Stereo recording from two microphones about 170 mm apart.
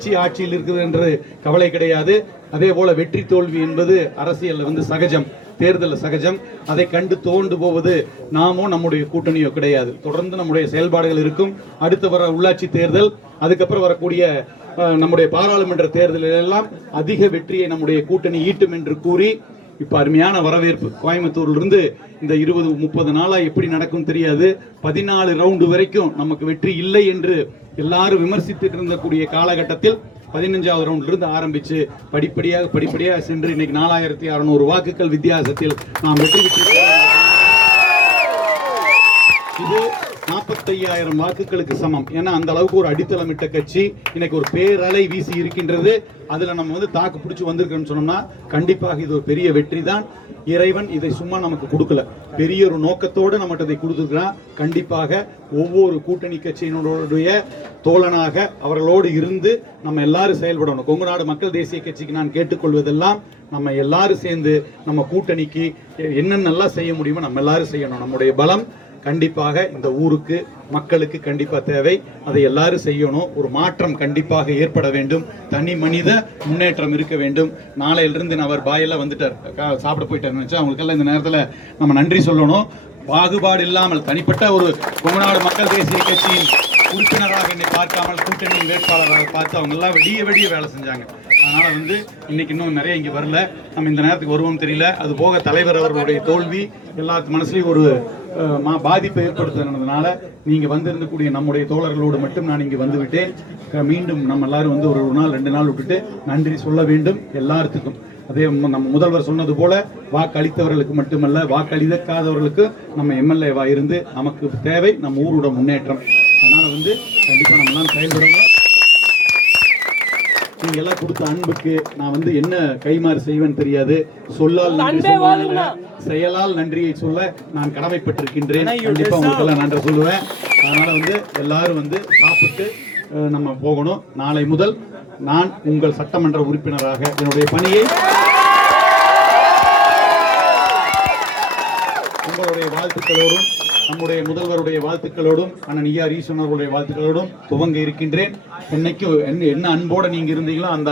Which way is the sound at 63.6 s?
55° left (ahead or behind).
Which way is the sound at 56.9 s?
50° left (ahead or behind).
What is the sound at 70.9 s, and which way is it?
A man's voice, 50° left (ahead or behind).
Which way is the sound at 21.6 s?
45° left (ahead or behind).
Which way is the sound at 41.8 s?
50° left (ahead or behind).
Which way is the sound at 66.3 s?
60° left (ahead or behind).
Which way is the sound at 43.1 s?
50° left (ahead or behind).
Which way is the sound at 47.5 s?
50° left (ahead or behind).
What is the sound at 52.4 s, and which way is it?
Speech, 50° left (ahead or behind).